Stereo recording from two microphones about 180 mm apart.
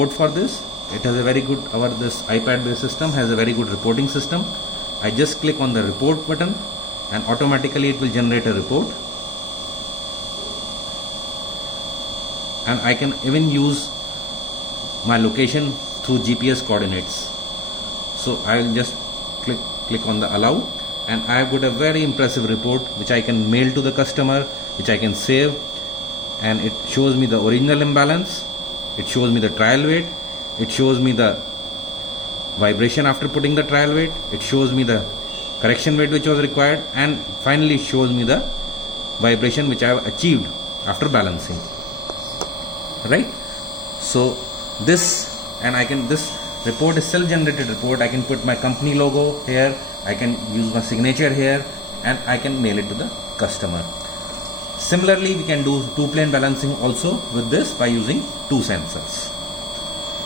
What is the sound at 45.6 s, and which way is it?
Speech, 75° left (ahead or behind).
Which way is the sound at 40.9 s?
80° left.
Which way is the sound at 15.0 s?
80° left.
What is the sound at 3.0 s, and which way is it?
Speech, 70° left (ahead or behind).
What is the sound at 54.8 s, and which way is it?
Speech, 75° left (ahead or behind).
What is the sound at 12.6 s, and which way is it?
Speech, 75° left (ahead or behind).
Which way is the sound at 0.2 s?
65° left (ahead or behind).